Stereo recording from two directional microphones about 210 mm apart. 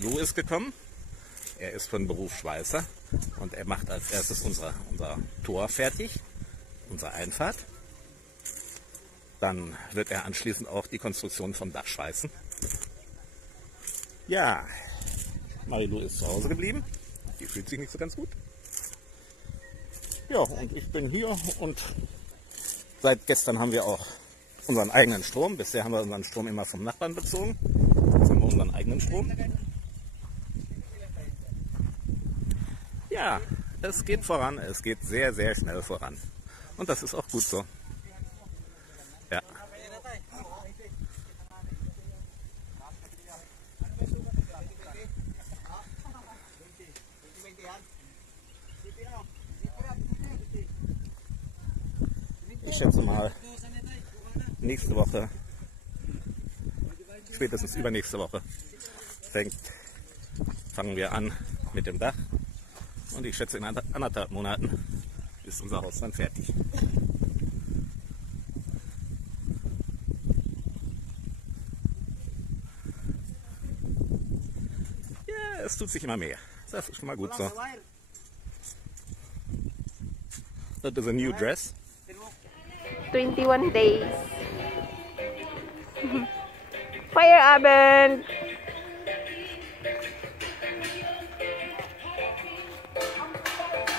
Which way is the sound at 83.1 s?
5° right (ahead or behind).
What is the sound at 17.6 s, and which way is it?
Speech, centre (ahead or behind).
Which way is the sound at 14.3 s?
15° left (ahead or behind).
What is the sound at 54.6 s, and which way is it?
Speech, 10° left (ahead or behind).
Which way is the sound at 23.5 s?
20° left (ahead or behind).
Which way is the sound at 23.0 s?
20° left (ahead or behind).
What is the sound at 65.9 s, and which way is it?
Speech, 15° right (ahead or behind).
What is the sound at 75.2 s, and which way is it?
Speech, centre (ahead or behind).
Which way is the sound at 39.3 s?
5° left (ahead or behind).